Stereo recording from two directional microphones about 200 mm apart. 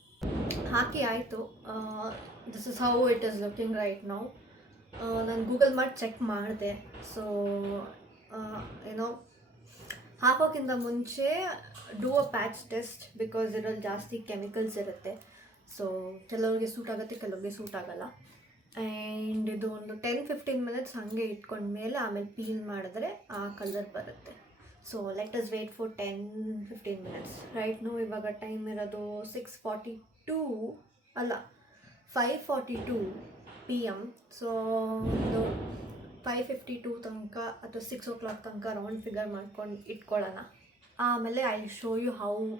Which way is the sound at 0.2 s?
Centre (ahead or behind).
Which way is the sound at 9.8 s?
15° right (ahead or behind).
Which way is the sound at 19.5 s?
15° right (ahead or behind).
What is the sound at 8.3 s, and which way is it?
A woman's voice, 15° right (ahead or behind).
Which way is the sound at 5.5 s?
15° right (ahead or behind).